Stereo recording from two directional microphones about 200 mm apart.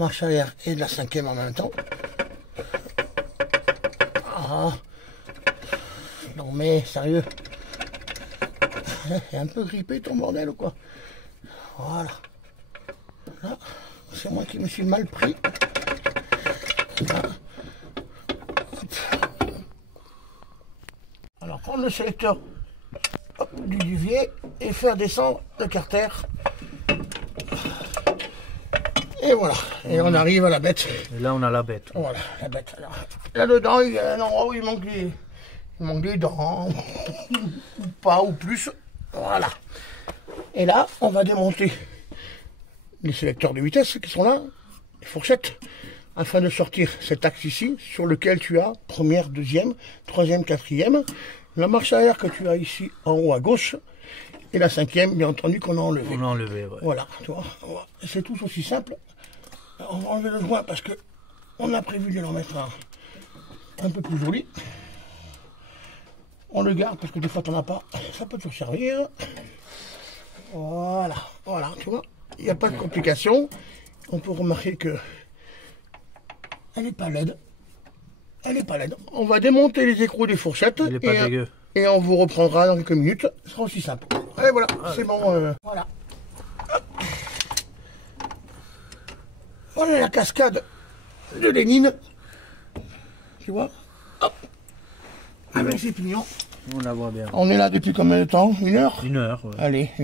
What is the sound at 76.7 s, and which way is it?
Speech, 45° left (ahead or behind).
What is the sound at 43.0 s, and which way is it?
Speech, 50° left (ahead or behind).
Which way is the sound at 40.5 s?
20° left (ahead or behind).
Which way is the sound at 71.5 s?
40° left (ahead or behind).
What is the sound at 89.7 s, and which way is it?
A woman's voice, 35° left (ahead or behind).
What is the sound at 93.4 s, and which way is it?
Speech, 30° left (ahead or behind).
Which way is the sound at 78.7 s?
40° left (ahead or behind).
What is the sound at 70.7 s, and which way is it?
Speech, 20° left (ahead or behind).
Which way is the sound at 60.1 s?
30° left (ahead or behind).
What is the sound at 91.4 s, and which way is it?
Speech, 25° left (ahead or behind).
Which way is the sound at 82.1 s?
40° left (ahead or behind).